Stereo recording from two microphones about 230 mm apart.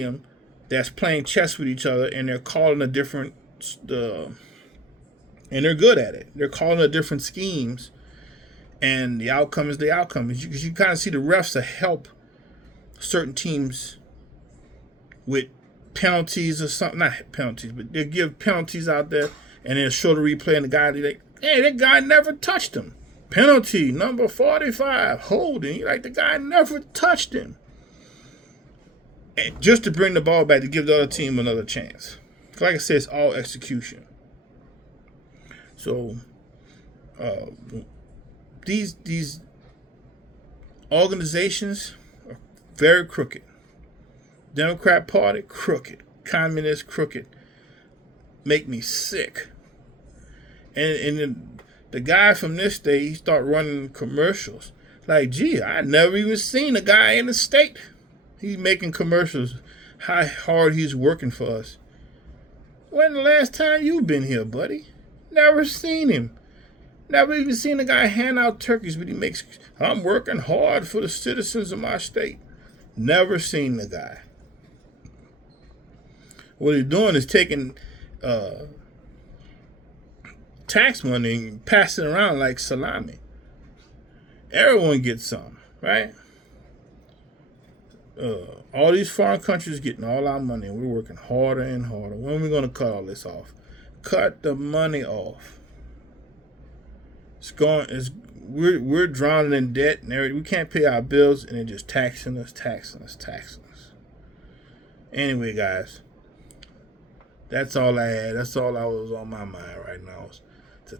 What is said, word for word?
that's playing chess with each other, and they're calling a different, uh, and they're good at it. They're calling a different schemes, and the outcome is the outcome. Because you, you kind of see the refs to help certain teams with penalties or something, not penalties, but they give penalties out there, and they'll show the replay, and the guy, they like, hey, that guy never touched him. Penalty number forty-five, holding. You're like, the guy never touched him. And just to bring the ball back to give the other team another chance. Like I said, it's all execution. So uh, these these organizations are very crooked. Democrat Party, crooked. Communist, crooked. Make me sick. And and then the guy from this state, he start running commercials. Like, gee, I never even seen a guy in the state. He's making commercials, how hard he's working for us. When the last time you been here, buddy? Never seen him. Never even seen a guy hand out turkeys, but he makes, I'm working hard for the citizens of my state. Never seen the guy. What he's doing is taking uh, tax money and passing it around like salami. Everyone gets some, right? Uh, all these foreign countries getting all our money, and we're working harder and harder. When are we going to cut all this off? Cut the money off. It's going. It's we're we're drowning in debt, and everything. We can't pay our bills, and they're just taxing us, taxing us, taxing us. Anyway, guys, that's all I had. That's all I was on my mind right now.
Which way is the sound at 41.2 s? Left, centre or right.
Right.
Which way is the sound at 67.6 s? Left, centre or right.
Right.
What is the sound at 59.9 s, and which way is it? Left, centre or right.
Speech, right.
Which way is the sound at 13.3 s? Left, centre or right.
Right.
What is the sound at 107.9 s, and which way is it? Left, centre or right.
Speech, right.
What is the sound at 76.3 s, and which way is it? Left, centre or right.
Speech, right.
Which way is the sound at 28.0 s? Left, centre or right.
Centre.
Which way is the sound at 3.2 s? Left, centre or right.
Centre.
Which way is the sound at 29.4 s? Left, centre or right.
Right.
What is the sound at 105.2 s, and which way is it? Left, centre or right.
Speech, right.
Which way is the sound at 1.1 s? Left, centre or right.
Right.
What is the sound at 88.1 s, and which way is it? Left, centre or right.
Speech, right.